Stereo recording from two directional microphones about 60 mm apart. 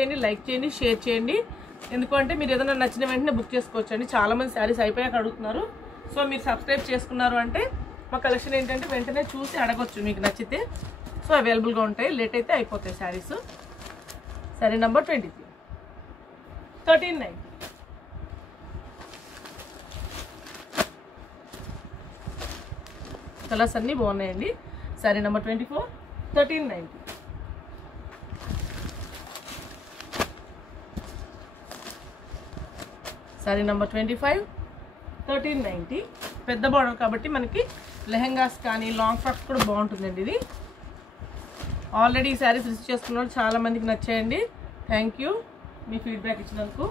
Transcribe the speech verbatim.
Like చేయండి, share చేయండి. ఎందుకంటే మీరు ఏదైనా నచ్చిన వెంటనే బుక్ చేసుకోవచ్చండి. చాలా మంది శారీస్ అయిపోయాక అడుగుతున్నారు. సో మీరు సబ్స్క్రైబ్ చేసుకున్నారు అంటే మా కలెక్షన్ ఏంటంటే వెంటనే చూసి అడగొచ్చు మీకు నచ్చితే. సో అవైలబుల్గా ఉంటాయి, లేట్ అయితే అయిపోతాయి saris. Sari number twenty three thirteen nine colours అన్నీ బాగున్నాయండి. Sari number twenty four thirteen ninety sari number twenty five thirteen ninety. పెద్ద బార్డర్ కాబట్టి మనకి లెహెంగాస్ కానీ లాంగ్ ఫ్రాక్స్ కూడా బాగుంటుందండి. ఇది ఆల్రెడీ ఈ శారీస్ రిసీవ్ చేసుకున్న వాళ్ళు చాలా మందికి నచ్చాయండి. థ్యాంక్ యూ మీ ఫీడ్బ్యాక్ ఇచ్చినందుకు.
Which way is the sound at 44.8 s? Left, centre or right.
Right.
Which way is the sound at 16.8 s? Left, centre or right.
Centre.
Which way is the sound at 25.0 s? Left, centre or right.
Centre.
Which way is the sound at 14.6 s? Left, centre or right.
Centre.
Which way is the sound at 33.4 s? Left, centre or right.
Centre.